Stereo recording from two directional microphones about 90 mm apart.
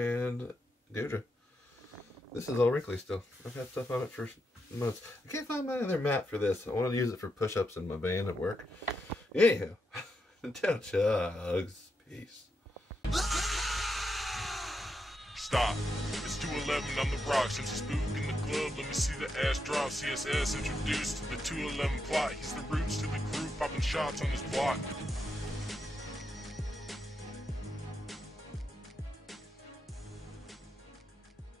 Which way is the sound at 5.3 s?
35° left (ahead or behind).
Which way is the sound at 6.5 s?
30° left (ahead or behind).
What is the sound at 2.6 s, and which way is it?
Speech, 20° left (ahead or behind).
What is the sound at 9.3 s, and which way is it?
Speech, 15° left (ahead or behind).